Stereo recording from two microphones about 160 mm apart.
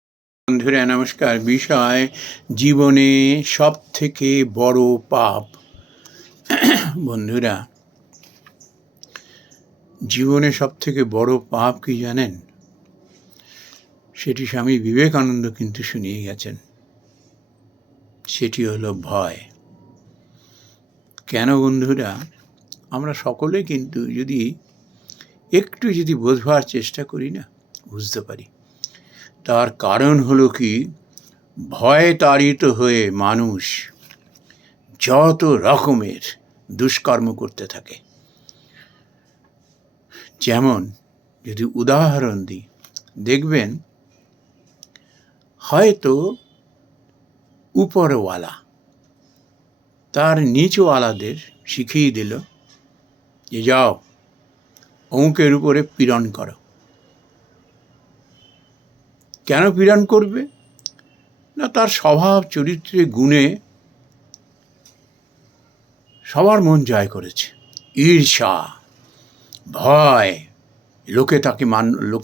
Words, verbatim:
বন্ধুরা নমস্কার। বিষয় জীবনে সব থেকে বড় পাপ। বন্ধুরা, জীবনে সব থেকে বড় পাপ কি জানেন? সেটি স্বামী বিবেকানন্দ কিন্তু শুনিয়ে গেছেন। সেটি হলো ভয়। কেন বন্ধুরা? আমরা সকলে কিন্তু যদি একটু যদি বোঝবার চেষ্টা করি না, বুঝতে পারি। তার কারণ হলো কি, ভয়ে তাড়িত হয়ে মানুষ যত রকমের দুষ্কর্ম করতে থাকে। যেমন যদি উদাহরণ দিই, দেখবেন হয়তো উপরওয়ালা তার নিচওয়ালাদের শিখিয়ে দিল যে যাও অমুকের উপরে পীড়ন করো। কেন পীড়ন করবে? না, তার স্বভাব চরিত্রে গুণে সবার মন জয় করেছে। ঈর্ষা, ভয়, লোকে তাকে মান লোক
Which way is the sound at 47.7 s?
10° left (ahead or behind).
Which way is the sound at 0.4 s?
5° left (ahead or behind).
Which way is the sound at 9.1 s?
10° left (ahead or behind).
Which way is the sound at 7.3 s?
5° left (ahead or behind).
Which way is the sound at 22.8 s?
5° left (ahead or behind).